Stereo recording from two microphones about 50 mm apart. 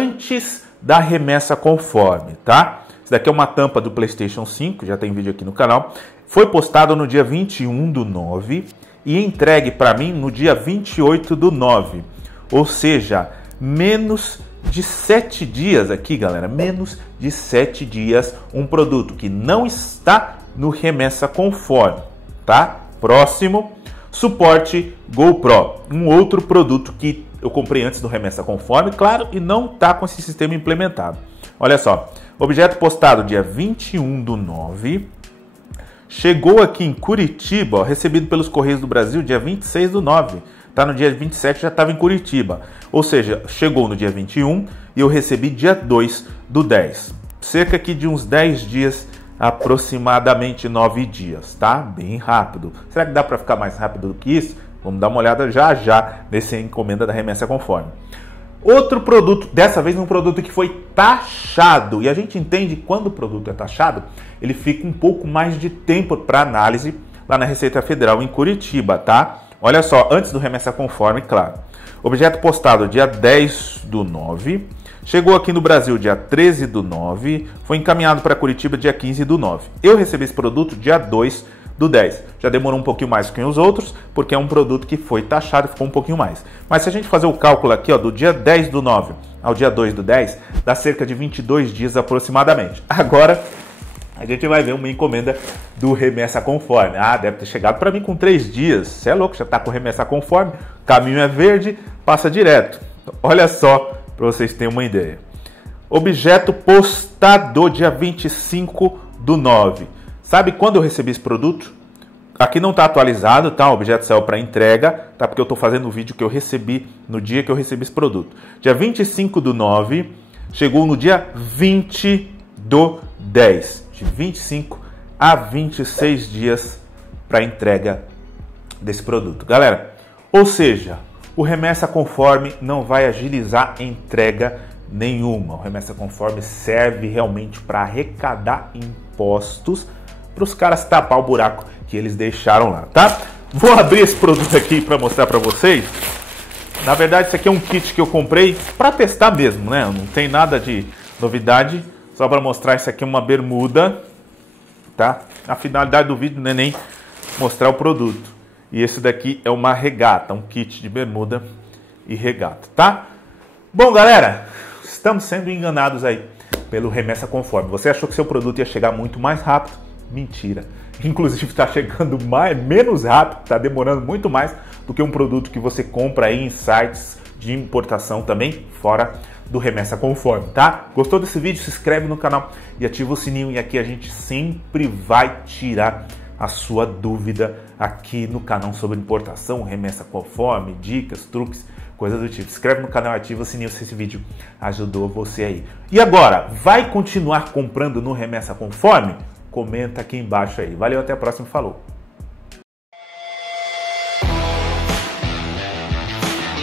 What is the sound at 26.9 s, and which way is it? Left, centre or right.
A man's voice, left.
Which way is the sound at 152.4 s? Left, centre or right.
Left.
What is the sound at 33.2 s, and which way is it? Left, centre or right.
Speech, left.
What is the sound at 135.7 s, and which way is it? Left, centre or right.
Speech, left.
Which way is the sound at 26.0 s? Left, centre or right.
Left.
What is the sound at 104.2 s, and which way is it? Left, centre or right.
Speech, left.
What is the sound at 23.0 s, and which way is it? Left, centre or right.
Speech, centre.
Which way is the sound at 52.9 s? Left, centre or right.
Left.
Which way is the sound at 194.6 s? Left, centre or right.
Left.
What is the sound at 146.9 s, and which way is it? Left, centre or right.
A man's voice, left.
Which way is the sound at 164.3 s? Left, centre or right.
Left.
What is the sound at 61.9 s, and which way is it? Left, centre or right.
Speech, left.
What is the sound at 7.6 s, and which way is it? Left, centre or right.
Speech, centre.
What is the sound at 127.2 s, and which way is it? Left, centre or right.
Speech, centre.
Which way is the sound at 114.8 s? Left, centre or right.
Left.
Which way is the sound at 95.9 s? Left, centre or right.
Left.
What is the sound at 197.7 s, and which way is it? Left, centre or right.
Speech, left.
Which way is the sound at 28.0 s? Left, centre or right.
Centre.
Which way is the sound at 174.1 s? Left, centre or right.
Left.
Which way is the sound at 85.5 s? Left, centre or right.
Centre.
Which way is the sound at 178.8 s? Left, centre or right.
Left.